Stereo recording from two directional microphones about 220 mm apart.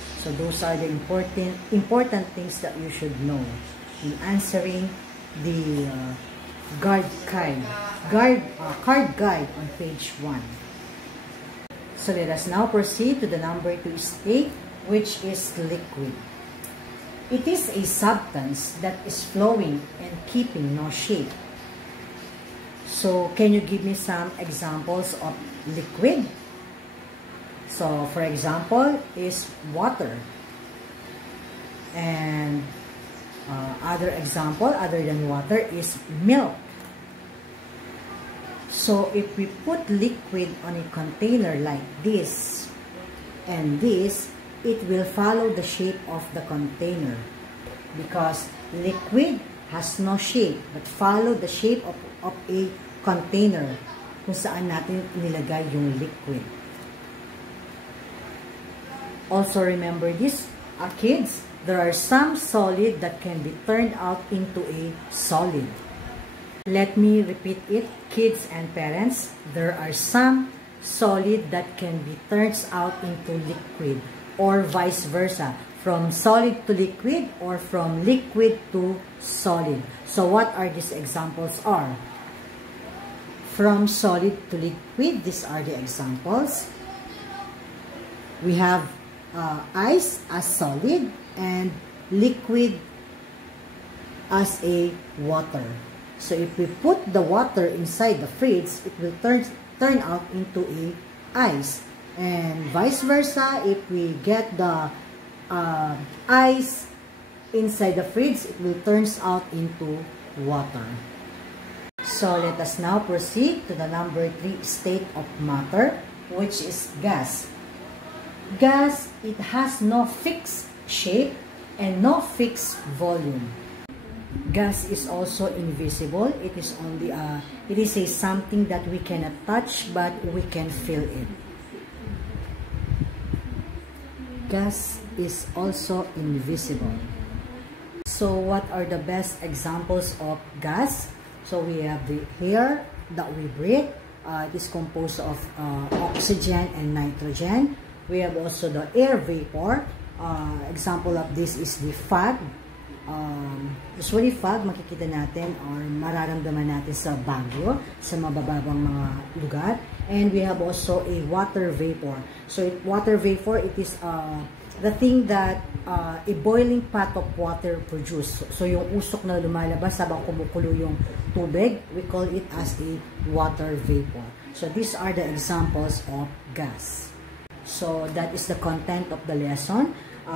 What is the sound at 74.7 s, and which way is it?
A woman's voice, 10° right (ahead or behind).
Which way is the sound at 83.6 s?
15° right (ahead or behind).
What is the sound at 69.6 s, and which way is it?
A woman's voice, 5° right (ahead or behind).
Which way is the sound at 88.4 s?
15° right (ahead or behind).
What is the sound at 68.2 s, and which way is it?
A woman's voice, 10° right (ahead or behind).